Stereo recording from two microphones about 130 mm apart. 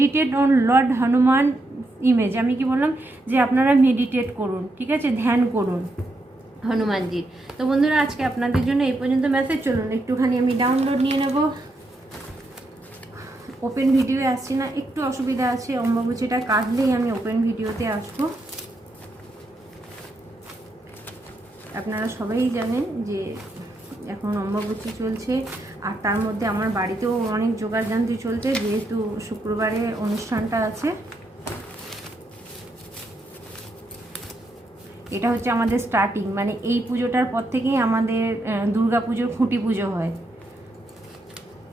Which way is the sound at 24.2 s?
25° right (ahead or behind).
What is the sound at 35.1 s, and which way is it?
A woman's voice, 20° right (ahead or behind).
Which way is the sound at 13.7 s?
25° right (ahead or behind).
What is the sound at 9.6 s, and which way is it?
A woman's voice, 20° right (ahead or behind).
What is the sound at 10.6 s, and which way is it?
A woman's voice, 50° right (ahead or behind).